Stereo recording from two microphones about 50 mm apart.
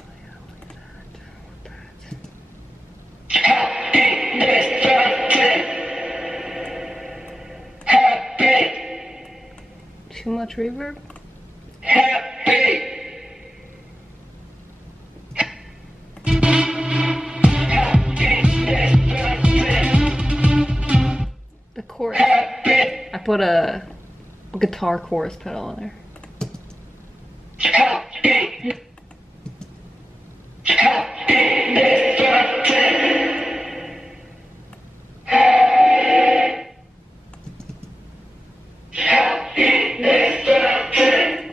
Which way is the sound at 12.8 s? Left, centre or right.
Centre.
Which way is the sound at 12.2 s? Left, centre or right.
Centre.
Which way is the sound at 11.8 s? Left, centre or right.
Right.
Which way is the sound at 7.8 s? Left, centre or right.
Right.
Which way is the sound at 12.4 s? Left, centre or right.
Right.